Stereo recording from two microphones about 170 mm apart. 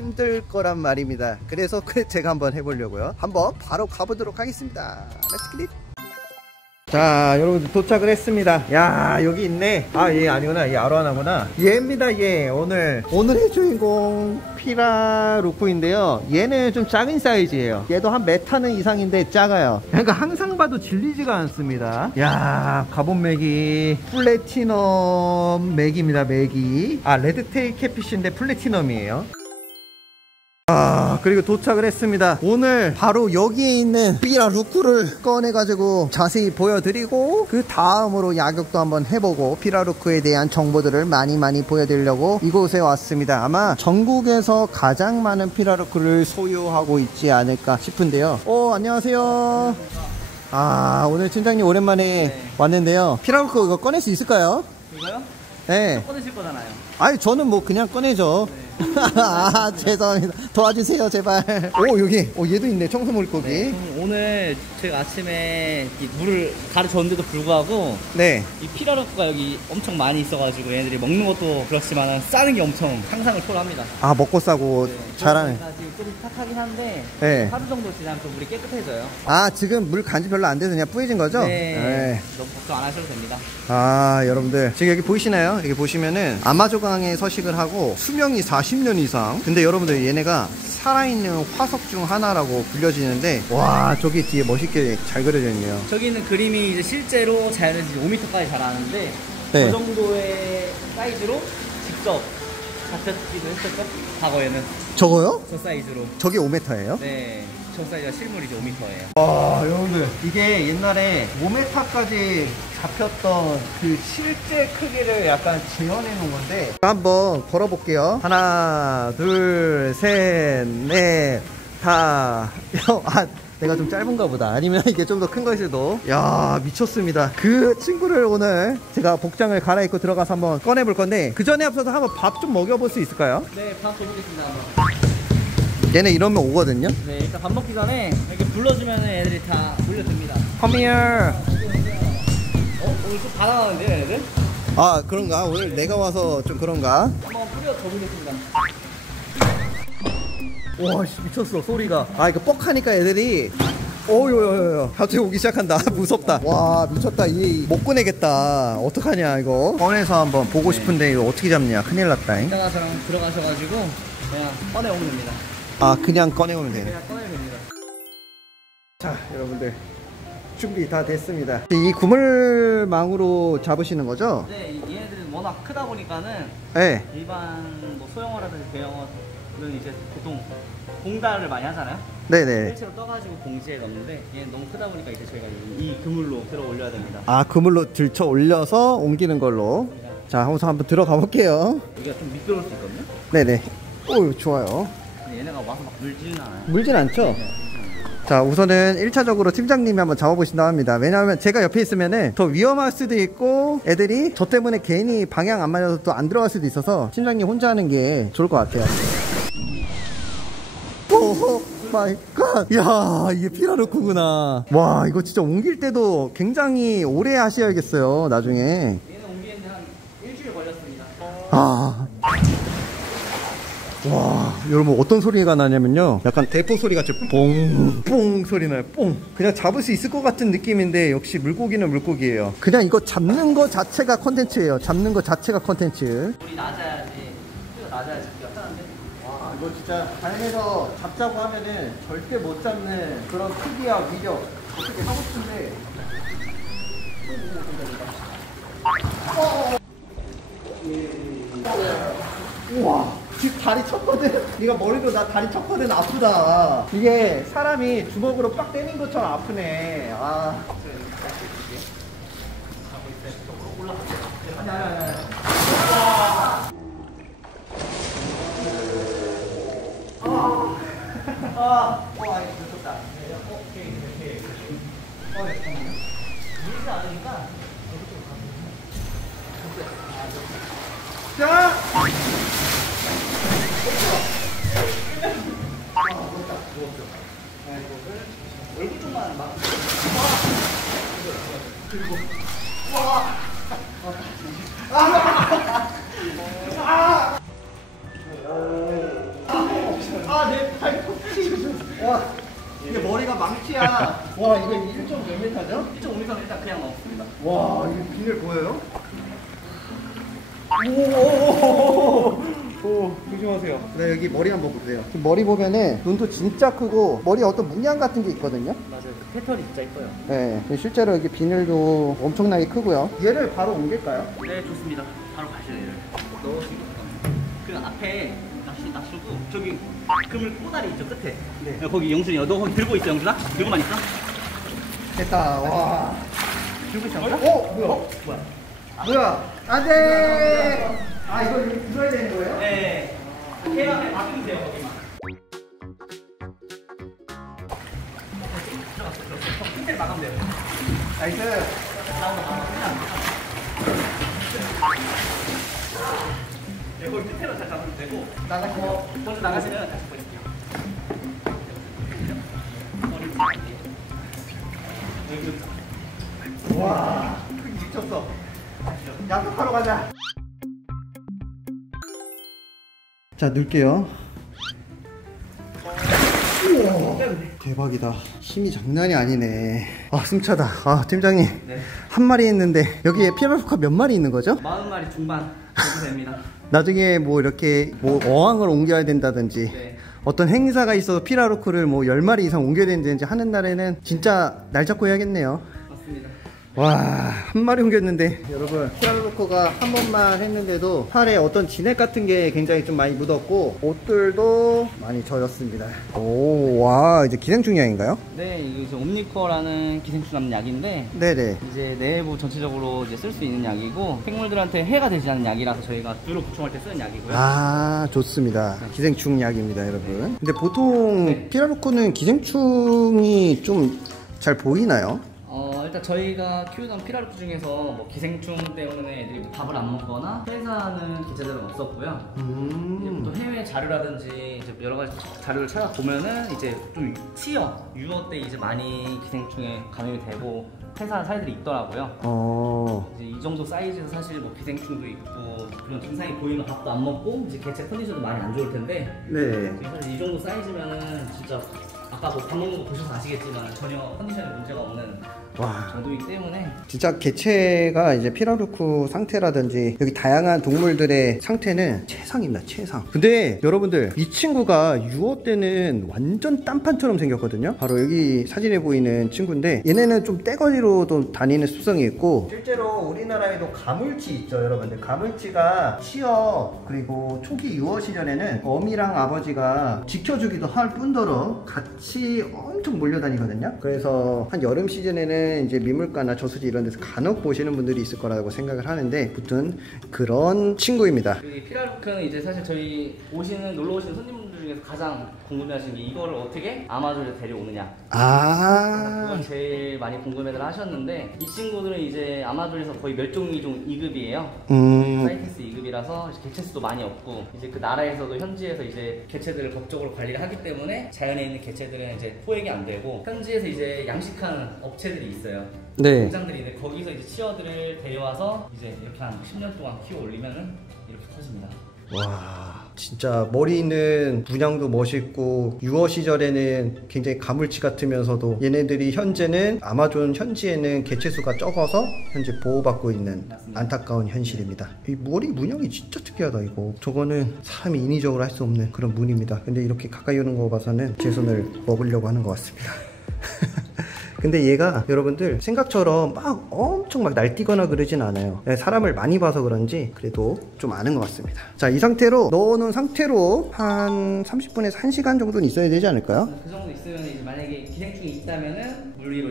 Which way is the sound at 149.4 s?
10° right (ahead or behind).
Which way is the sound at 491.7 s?
70° right (ahead or behind).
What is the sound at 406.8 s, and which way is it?
Speech, 10° right (ahead or behind).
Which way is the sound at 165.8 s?
35° right (ahead or behind).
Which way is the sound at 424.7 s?
20° right (ahead or behind).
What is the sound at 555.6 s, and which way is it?
Speech, 40° right (ahead or behind).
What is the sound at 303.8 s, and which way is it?
A man's voice, 5° left (ahead or behind).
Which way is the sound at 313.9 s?
90° left.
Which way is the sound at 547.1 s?
10° right (ahead or behind).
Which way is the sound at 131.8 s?
25° left (ahead or behind).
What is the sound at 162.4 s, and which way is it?
Speech, 70° right (ahead or behind).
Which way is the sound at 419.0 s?
10° right (ahead or behind).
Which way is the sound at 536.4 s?
10° right (ahead or behind).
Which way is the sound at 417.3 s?
30° right (ahead or behind).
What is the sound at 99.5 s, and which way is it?
Speech, 30° right (ahead or behind).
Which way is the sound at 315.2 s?
35° left (ahead or behind).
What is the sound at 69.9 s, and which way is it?
Speech, 45° right (ahead or behind).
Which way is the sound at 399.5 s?
30° left (ahead or behind).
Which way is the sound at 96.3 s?
60° right (ahead or behind).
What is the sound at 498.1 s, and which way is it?
Speech, 50° right (ahead or behind).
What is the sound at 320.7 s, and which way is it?
Speech, 10° left (ahead or behind).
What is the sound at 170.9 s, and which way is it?
Speech, 20° left (ahead or behind).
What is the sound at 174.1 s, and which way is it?
Speech, 25° right (ahead or behind).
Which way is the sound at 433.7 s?
50° right (ahead or behind).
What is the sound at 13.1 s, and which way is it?
A man's voice, 30° left (ahead or behind).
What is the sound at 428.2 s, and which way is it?
Speech, 55° right (ahead or behind).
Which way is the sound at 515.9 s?
30° right (ahead or behind).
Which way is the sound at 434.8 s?
80° right.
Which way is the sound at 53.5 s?
30° right (ahead or behind).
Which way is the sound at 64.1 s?
60° right (ahead or behind).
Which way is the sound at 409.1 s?
30° right (ahead or behind).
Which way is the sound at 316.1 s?
10° right (ahead or behind).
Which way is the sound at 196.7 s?
35° left (ahead or behind).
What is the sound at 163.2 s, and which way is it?
Vehicle, 65° right (ahead or behind).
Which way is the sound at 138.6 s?
40° right (ahead or behind).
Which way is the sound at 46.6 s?
35° right (ahead or behind).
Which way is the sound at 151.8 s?
15° left (ahead or behind).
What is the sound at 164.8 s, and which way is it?
Speech, 15° right (ahead or behind).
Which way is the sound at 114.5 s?
25° left (ahead or behind).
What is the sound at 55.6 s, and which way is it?
A man's voice, 25° right (ahead or behind).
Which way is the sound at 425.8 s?
55° right (ahead or behind).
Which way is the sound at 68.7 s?
35° right (ahead or behind).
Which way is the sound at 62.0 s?
10° right (ahead or behind).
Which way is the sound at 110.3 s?
25° left (ahead or behind).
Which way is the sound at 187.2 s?
45° right (ahead or behind).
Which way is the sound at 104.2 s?
70° right (ahead or behind).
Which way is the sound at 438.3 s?
75° right (ahead or behind).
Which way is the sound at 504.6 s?
45° right (ahead or behind).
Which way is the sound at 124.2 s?
30° right (ahead or behind).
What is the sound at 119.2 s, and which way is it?
Speech, centre (ahead or behind).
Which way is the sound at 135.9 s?
5° right (ahead or behind).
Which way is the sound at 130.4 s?
10° left (ahead or behind).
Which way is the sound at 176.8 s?
15° right (ahead or behind).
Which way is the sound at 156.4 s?
25° left (ahead or behind).